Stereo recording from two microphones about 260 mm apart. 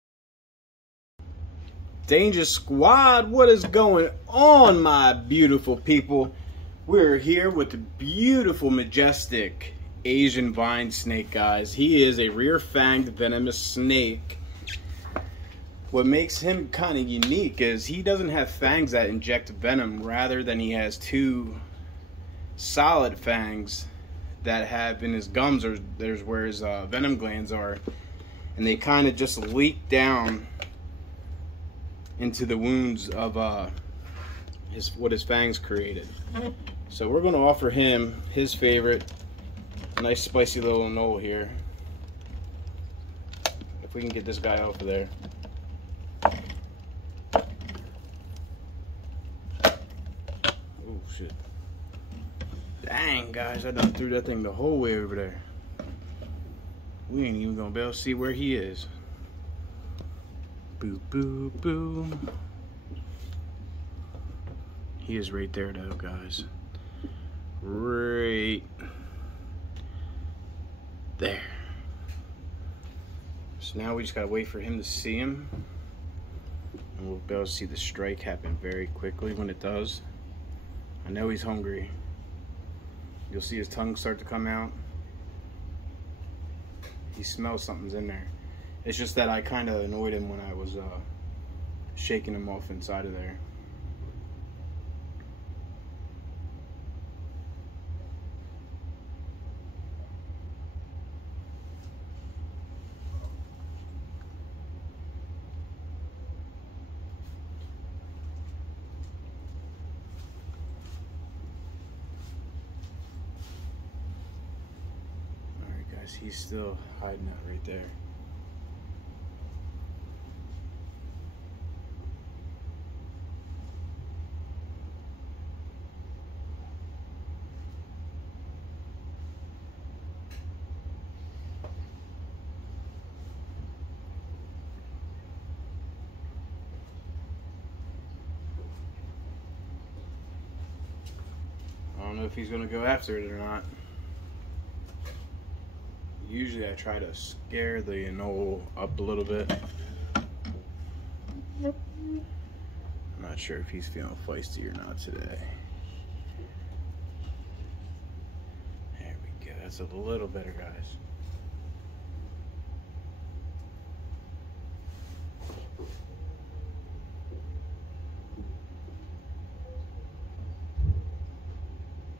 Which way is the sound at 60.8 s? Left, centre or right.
Centre.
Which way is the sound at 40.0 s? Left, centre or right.
Left.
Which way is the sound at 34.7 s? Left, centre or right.
Left.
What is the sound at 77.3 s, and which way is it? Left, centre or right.
Speech, centre.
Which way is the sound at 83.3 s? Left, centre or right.
Centre.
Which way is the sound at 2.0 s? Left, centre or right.
Centre.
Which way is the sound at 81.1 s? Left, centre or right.
Centre.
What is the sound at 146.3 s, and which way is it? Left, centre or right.
Speech, centre.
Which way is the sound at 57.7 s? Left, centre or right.
Centre.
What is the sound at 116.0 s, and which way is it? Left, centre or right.
Speech, centre.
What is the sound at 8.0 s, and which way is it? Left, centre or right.
Speech, centre.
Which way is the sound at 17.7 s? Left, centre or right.
Centre.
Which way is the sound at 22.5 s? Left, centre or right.
Centre.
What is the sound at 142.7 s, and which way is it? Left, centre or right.
Speech, centre.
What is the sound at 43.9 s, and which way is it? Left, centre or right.
Speech, left.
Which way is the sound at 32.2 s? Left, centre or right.
Centre.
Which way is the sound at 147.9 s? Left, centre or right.
Centre.